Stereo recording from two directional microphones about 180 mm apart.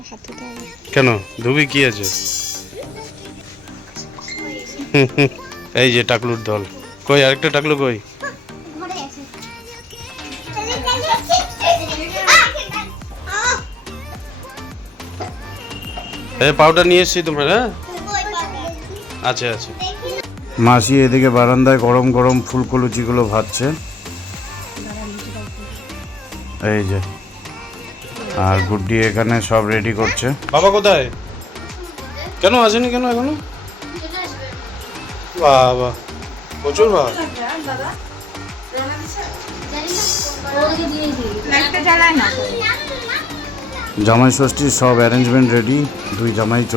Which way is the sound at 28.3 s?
5° left (ahead or behind).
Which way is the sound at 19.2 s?
5° right (ahead or behind).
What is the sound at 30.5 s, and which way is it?
Speech, 10° right (ahead or behind).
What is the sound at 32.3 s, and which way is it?
Speech, 5° right (ahead or behind).